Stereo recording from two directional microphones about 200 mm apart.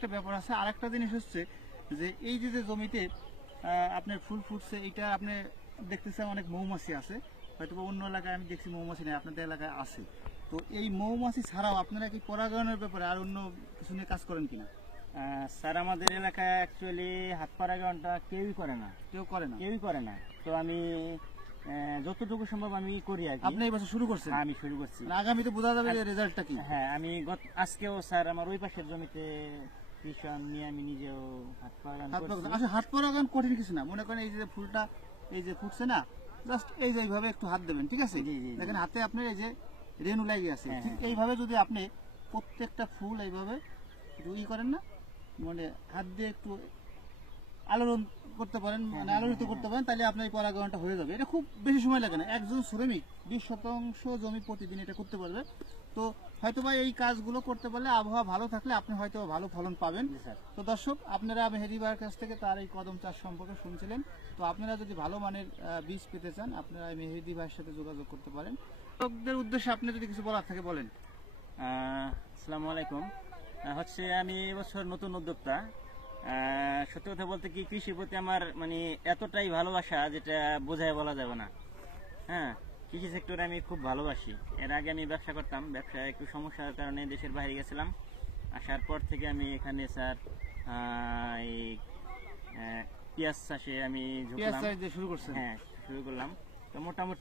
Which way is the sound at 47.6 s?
25° right (ahead or behind).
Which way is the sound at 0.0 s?
30° right (ahead or behind).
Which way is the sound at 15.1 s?
15° right (ahead or behind).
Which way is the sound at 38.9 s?
25° right (ahead or behind).